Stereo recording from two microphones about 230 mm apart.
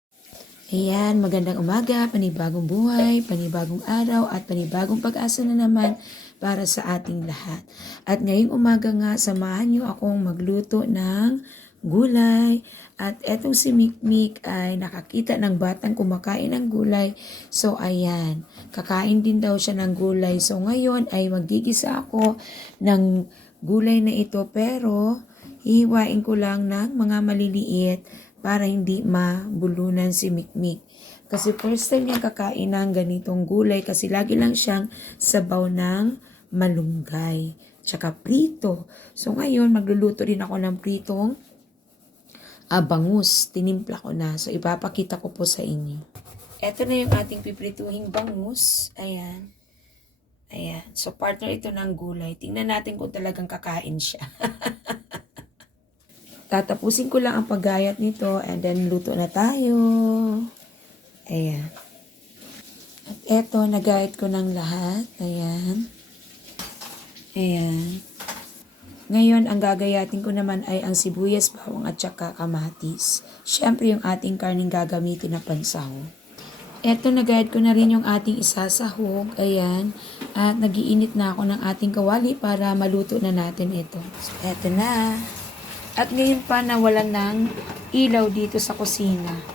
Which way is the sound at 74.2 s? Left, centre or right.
Centre.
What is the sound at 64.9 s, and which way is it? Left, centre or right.
Speech, left.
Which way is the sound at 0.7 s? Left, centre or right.
Centre.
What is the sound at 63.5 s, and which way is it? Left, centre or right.
Speech, centre.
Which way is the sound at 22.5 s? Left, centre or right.
Centre.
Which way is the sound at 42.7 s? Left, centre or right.
Centre.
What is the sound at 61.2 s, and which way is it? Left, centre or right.
Speech, centre.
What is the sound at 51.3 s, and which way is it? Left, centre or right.
Speech, left.